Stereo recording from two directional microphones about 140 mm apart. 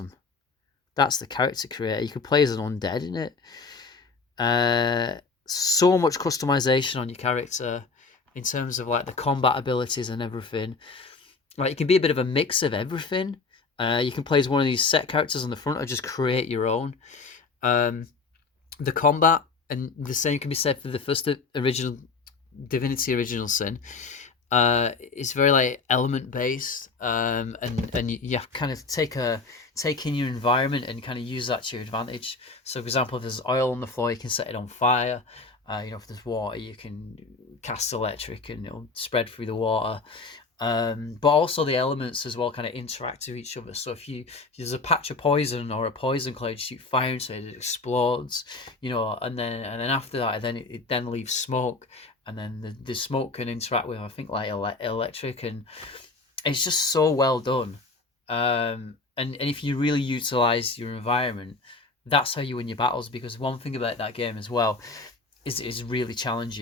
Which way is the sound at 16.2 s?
45° left (ahead or behind).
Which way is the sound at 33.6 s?
15° left (ahead or behind).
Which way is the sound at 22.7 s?
90° left.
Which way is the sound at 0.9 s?
30° left (ahead or behind).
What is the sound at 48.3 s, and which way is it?
Speech, 30° left (ahead or behind).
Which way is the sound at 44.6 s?
50° left (ahead or behind).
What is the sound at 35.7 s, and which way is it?
Speech, 30° left (ahead or behind).